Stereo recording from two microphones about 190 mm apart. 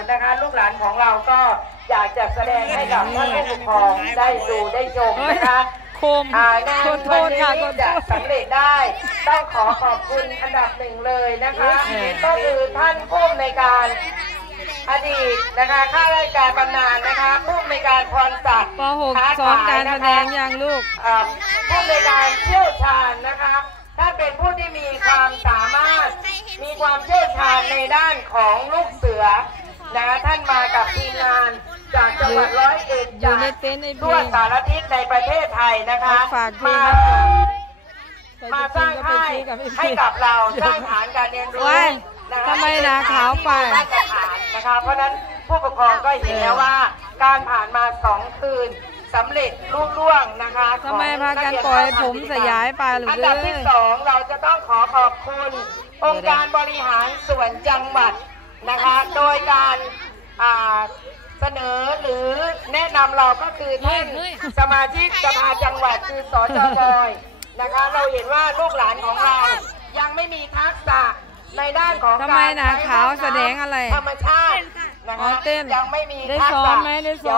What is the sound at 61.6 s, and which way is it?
A woman's voice, 40° right (ahead or behind).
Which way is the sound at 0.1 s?
45° left (ahead or behind).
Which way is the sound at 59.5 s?
40° right (ahead or behind).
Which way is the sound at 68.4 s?
45° right (ahead or behind).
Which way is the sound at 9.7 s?
25° left (ahead or behind).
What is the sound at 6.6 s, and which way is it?
Speech, 25° right (ahead or behind).